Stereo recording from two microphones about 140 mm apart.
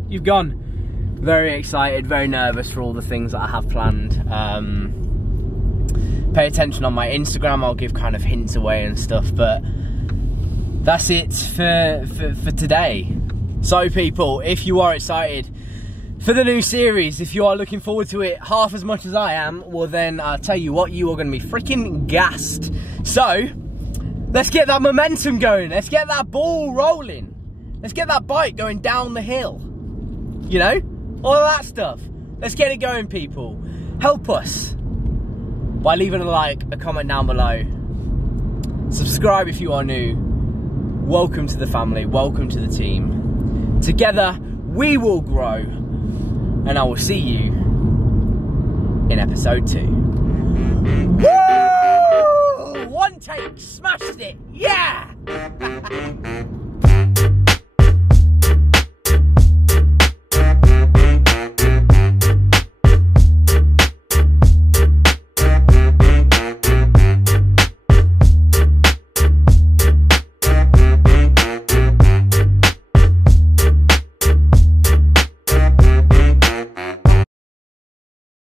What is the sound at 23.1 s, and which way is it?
Speech, 10° right (ahead or behind).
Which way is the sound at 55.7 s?
Centre (ahead or behind).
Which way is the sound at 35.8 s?
10° right (ahead or behind).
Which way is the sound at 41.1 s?
15° right (ahead or behind).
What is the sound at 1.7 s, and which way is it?
Speech, 15° right (ahead or behind).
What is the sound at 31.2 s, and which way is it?
Speech, 10° right (ahead or behind).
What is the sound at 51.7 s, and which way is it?
Howl, 5° right (ahead or behind).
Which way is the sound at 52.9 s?
10° right (ahead or behind).